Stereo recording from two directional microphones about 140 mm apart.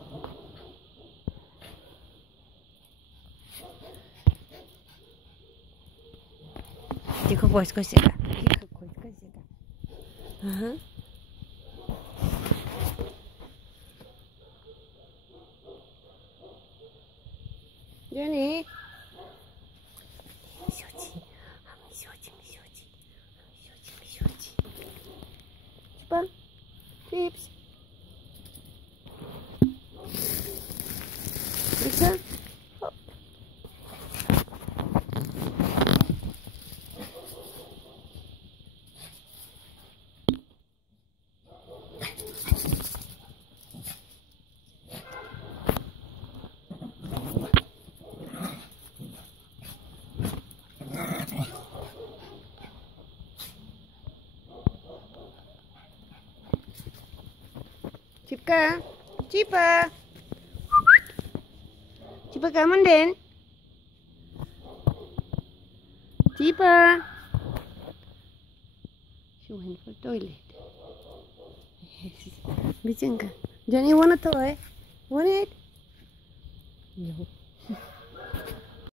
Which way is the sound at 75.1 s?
20° right (ahead or behind).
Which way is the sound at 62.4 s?
5° left (ahead or behind).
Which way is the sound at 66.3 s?
5° right (ahead or behind).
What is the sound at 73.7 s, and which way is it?
Speech, 5° right (ahead or behind).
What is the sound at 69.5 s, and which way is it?
Speech, 5° left (ahead or behind).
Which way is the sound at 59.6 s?
15° right (ahead or behind).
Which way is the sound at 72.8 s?
10° left (ahead or behind).